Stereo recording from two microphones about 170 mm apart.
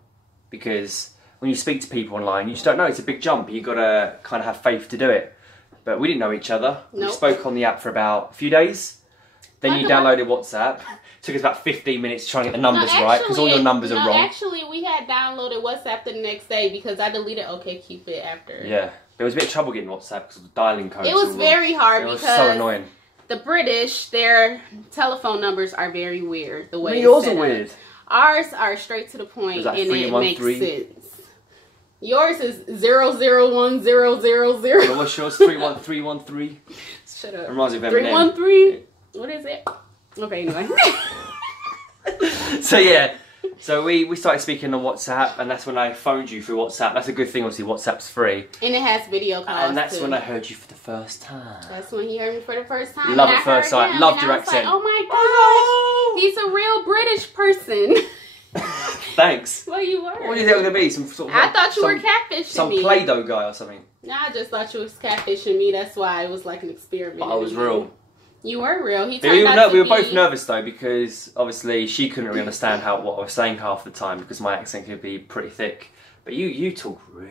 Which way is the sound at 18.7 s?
10° left (ahead or behind).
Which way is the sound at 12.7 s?
25° right (ahead or behind).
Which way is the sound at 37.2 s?
15° right (ahead or behind).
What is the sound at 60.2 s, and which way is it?
Speech, 15° left (ahead or behind).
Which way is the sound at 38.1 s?
15° right (ahead or behind).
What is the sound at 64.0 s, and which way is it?
Speech, 20° right (ahead or behind).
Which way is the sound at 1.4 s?
10° left (ahead or behind).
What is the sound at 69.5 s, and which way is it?
Speech, centre (ahead or behind).